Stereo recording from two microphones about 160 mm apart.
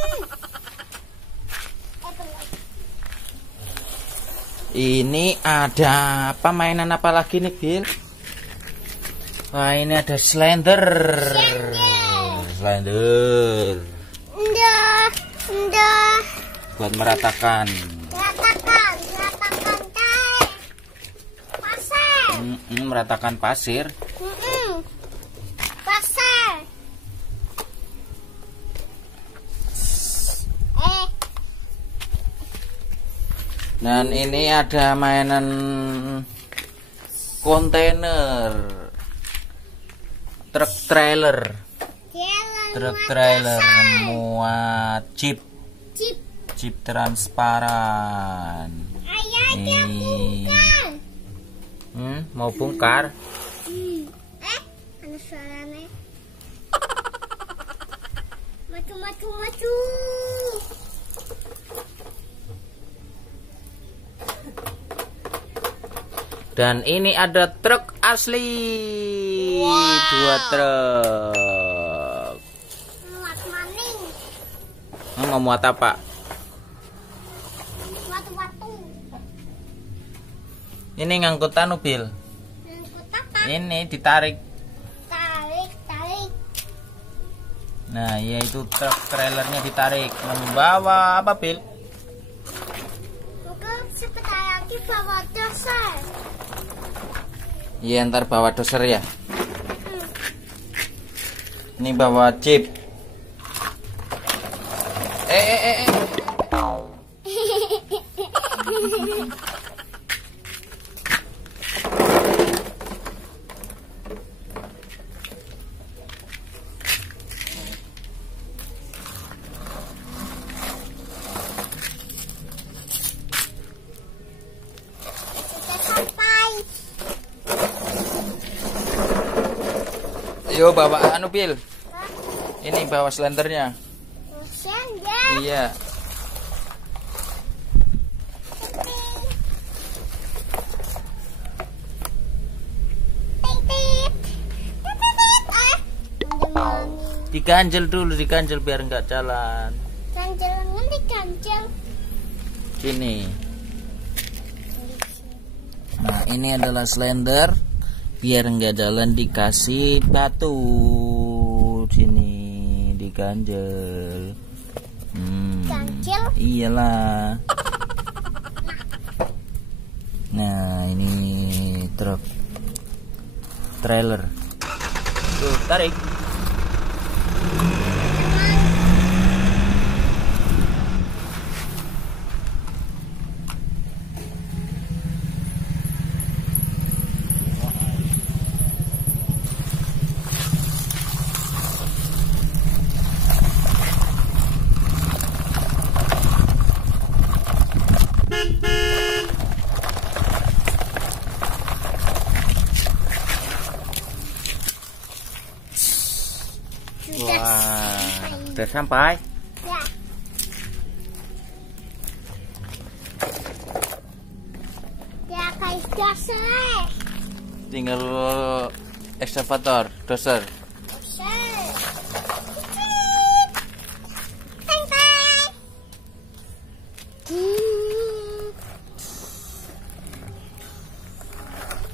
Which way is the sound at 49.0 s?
40° left (ahead or behind).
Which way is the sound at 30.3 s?
20° left (ahead or behind).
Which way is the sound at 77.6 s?
10° left (ahead or behind).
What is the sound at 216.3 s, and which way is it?
Speech, 40° right (ahead or behind).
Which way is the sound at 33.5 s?
5° left (ahead or behind).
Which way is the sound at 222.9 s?
35° left (ahead or behind).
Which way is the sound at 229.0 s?
Centre (ahead or behind).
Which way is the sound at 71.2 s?
Centre (ahead or behind).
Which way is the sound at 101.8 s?
Centre (ahead or behind).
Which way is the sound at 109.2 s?
Centre (ahead or behind).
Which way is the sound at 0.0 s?
Centre (ahead or behind).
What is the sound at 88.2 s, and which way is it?
Speech, 10° left (ahead or behind).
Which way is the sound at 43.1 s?
Centre (ahead or behind).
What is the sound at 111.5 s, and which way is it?
Sewing machine, 10° right (ahead or behind).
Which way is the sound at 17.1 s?
Centre (ahead or behind).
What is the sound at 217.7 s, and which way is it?
Speech, 5° left (ahead or behind).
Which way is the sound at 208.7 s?
10° left (ahead or behind).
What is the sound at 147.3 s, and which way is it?
Speech, 5° left (ahead or behind).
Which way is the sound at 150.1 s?
20° left (ahead or behind).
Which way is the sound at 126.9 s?
15° right (ahead or behind).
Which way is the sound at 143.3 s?
5° left (ahead or behind).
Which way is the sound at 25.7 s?
Centre (ahead or behind).